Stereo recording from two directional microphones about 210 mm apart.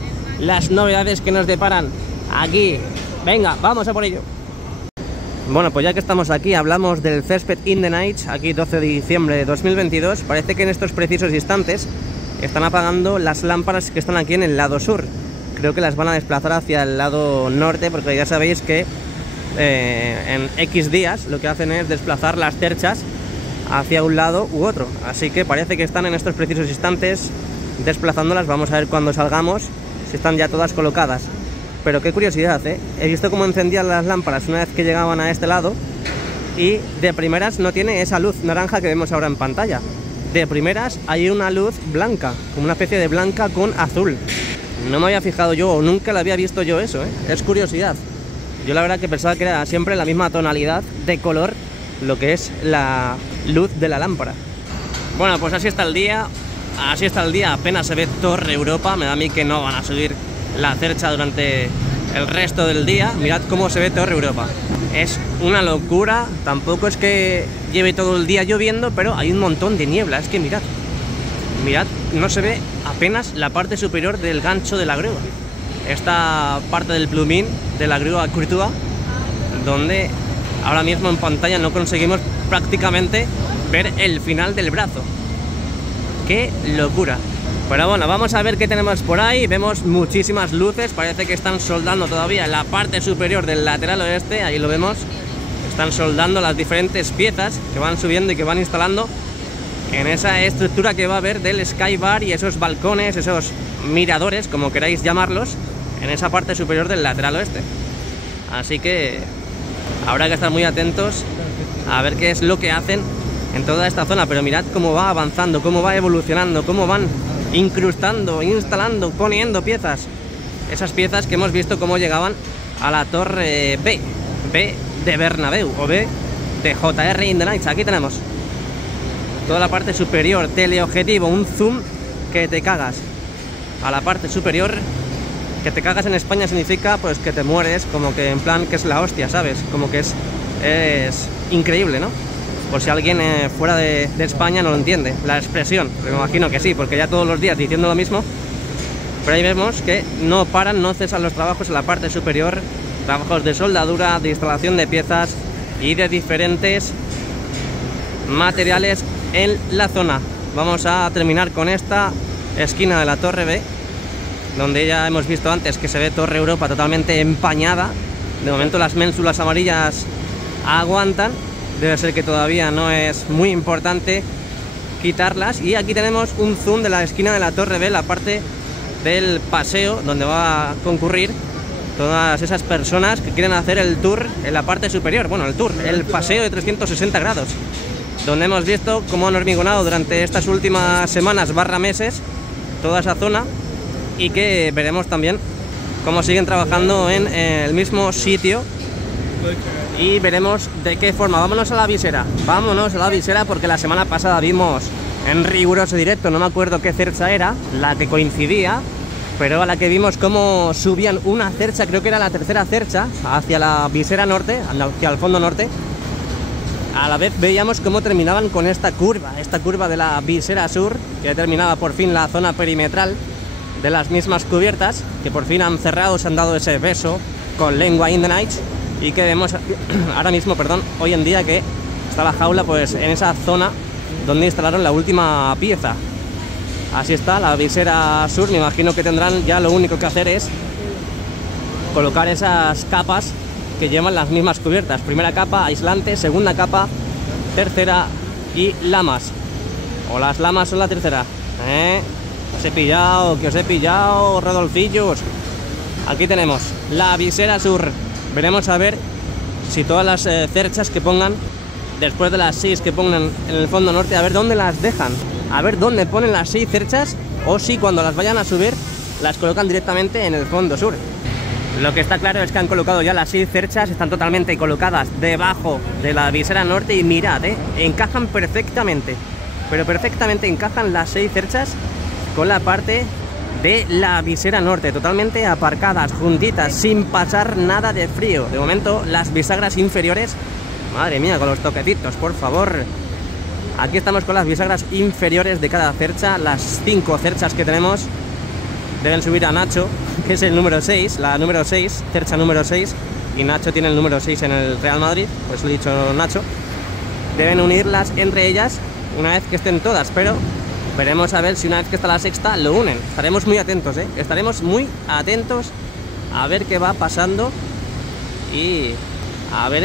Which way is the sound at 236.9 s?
20° left (ahead or behind).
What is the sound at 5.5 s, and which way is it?
Speech, 15° right (ahead or behind).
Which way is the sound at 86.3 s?
5° left (ahead or behind).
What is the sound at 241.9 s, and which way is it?
Speech, 20° left (ahead or behind).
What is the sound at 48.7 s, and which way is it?
Speech, centre (ahead or behind).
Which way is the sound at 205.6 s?
15° left (ahead or behind).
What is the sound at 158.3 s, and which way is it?
Speech, 5° left (ahead or behind).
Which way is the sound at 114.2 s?
5° left (ahead or behind).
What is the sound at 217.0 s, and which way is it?
Speech, 20° left (ahead or behind).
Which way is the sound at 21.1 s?
10° left (ahead or behind).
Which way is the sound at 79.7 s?
Centre (ahead or behind).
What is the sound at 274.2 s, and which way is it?
Speech, 5° left (ahead or behind).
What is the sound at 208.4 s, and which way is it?
Speech, 5° left (ahead or behind).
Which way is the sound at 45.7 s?
5° left (ahead or behind).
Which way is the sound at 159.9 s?
5° left (ahead or behind).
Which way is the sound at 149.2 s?
5° left (ahead or behind).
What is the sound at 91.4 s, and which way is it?
Speech, 5° left (ahead or behind).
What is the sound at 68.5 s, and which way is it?
Speech, 5° left (ahead or behind).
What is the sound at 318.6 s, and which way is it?
Speech, 20° left (ahead or behind).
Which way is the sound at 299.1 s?
15° left (ahead or behind).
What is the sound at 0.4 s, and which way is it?
Speech, 25° left (ahead or behind).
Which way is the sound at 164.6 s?
5° left (ahead or behind).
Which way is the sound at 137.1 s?
10° left (ahead or behind).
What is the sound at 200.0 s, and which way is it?
Speech, 15° left (ahead or behind).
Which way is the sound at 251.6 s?
25° left (ahead or behind).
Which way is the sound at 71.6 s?
Centre (ahead or behind).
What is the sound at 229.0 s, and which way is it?
Speech, 20° left (ahead or behind).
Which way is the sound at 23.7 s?
10° right (ahead or behind).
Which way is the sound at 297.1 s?
20° left (ahead or behind).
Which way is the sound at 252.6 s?
25° left (ahead or behind).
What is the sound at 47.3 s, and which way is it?
Speech, 20° left (ahead or behind).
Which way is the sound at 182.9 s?
5° left (ahead or behind).